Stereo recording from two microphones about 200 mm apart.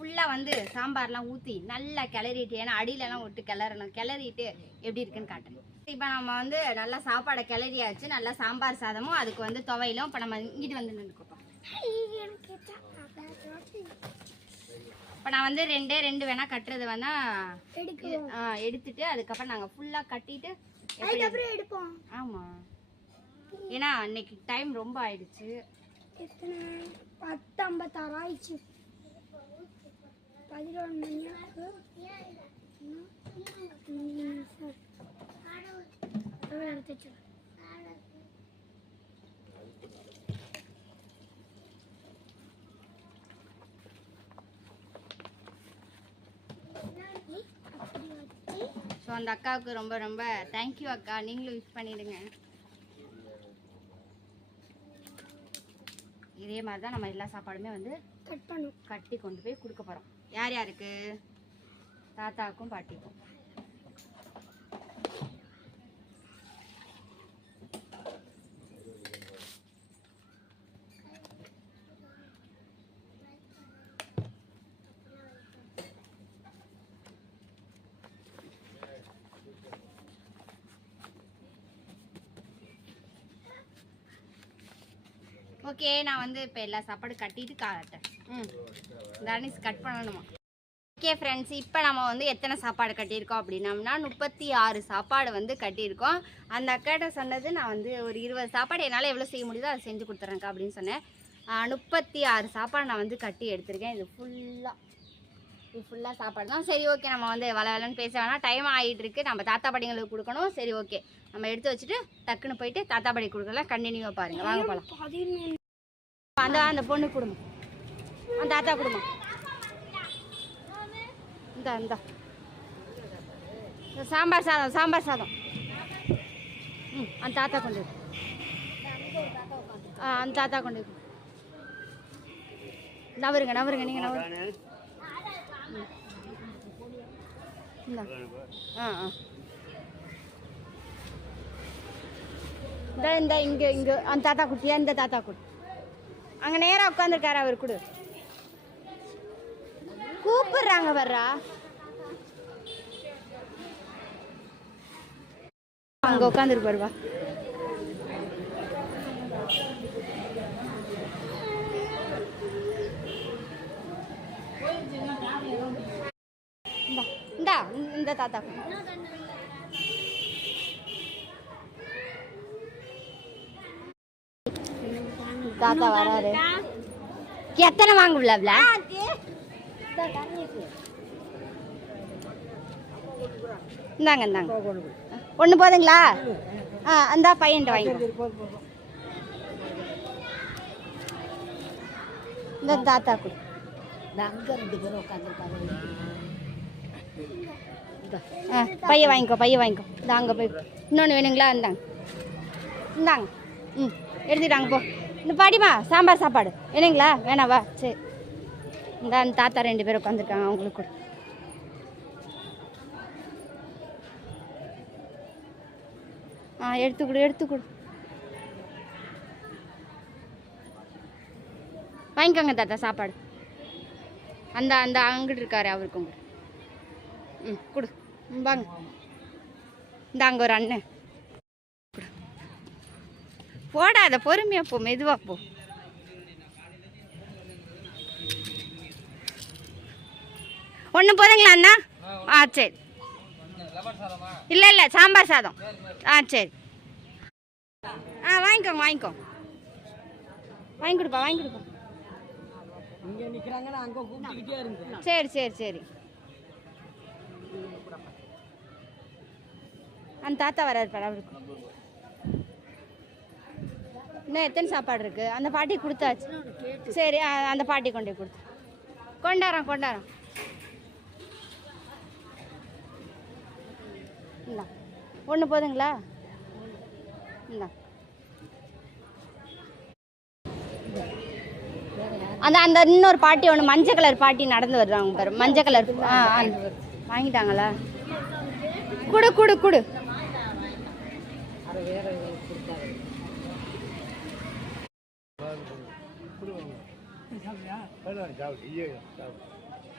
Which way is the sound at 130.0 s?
5° left (ahead or behind).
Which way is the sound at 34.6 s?
15° left (ahead or behind).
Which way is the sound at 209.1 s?
5° right (ahead or behind).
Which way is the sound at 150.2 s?
15° left (ahead or behind).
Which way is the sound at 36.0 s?
20° left (ahead or behind).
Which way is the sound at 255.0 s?
5° left (ahead or behind).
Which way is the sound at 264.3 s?
15° right (ahead or behind).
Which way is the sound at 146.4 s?
15° left (ahead or behind).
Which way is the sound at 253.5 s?
25° left (ahead or behind).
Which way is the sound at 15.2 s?
5° right (ahead or behind).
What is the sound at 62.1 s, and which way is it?
Speech, 10° left (ahead or behind).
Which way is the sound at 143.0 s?
10° left (ahead or behind).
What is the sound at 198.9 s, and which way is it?
A woman's voice, 10° left (ahead or behind).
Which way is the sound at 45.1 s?
10° right (ahead or behind).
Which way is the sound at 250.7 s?
10° left (ahead or behind).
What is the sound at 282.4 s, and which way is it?
A woman's voice, centre (ahead or behind).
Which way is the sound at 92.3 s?
Centre (ahead or behind).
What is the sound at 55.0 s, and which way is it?
Bird, 5° right (ahead or behind).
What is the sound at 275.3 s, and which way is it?
A man's voice, 5° left (ahead or behind).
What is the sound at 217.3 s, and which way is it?
A woman's voice, 20° left (ahead or behind).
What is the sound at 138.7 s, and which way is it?
Speech, 5° right (ahead or behind).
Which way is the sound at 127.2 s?
10° left (ahead or behind).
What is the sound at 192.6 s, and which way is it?
A woman's voice, 15° right (ahead or behind).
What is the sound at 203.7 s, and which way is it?
A woman's voice, centre (ahead or behind).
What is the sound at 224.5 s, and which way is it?
A woman's voice, 5° right (ahead or behind).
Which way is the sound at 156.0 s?
Centre (ahead or behind).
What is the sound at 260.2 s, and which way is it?
A woman's voice, 10° right (ahead or behind).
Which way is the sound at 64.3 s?
25° left (ahead or behind).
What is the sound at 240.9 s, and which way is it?
Speech, 5° left (ahead or behind).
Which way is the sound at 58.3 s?
15° left (ahead or behind).